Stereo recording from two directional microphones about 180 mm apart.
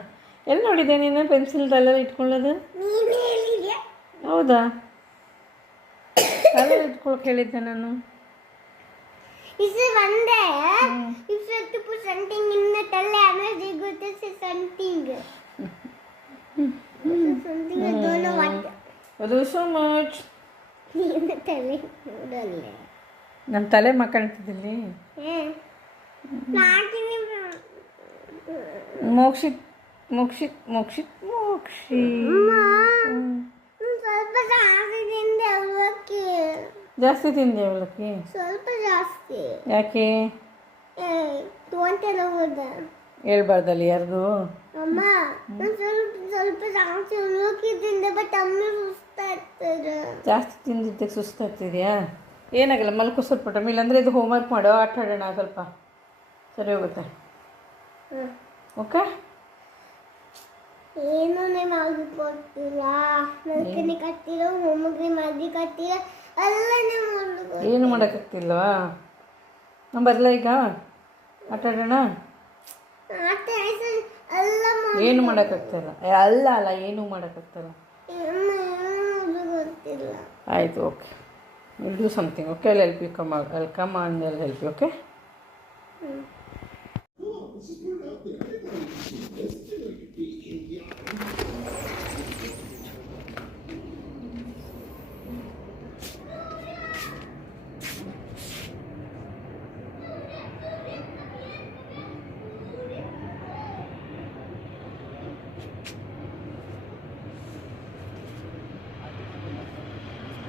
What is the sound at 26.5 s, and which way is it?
A child's voice, 35° right (ahead or behind).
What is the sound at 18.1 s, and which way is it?
A child's voice, 40° right (ahead or behind).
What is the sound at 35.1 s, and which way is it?
Child singing, 40° right (ahead or behind).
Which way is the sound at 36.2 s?
40° right (ahead or behind).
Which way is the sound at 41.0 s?
35° right (ahead or behind).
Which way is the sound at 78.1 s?
45° right (ahead or behind).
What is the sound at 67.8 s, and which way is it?
A woman's voice, 20° right (ahead or behind).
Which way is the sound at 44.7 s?
35° right (ahead or behind).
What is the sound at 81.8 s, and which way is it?
A woman's voice, 25° right (ahead or behind).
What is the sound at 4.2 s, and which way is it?
Speech, 30° right (ahead or behind).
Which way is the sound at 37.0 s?
15° right (ahead or behind).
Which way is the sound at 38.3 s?
40° right (ahead or behind).